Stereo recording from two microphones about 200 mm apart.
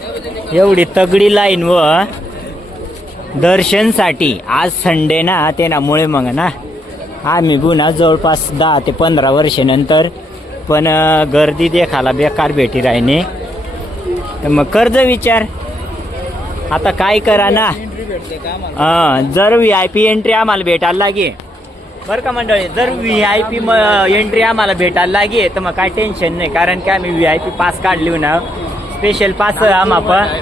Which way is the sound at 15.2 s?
10° left (ahead or behind).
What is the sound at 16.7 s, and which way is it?
Speech, centre (ahead or behind).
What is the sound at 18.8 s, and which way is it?
Speech, 5° left (ahead or behind).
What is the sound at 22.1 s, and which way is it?
Speech, centre (ahead or behind).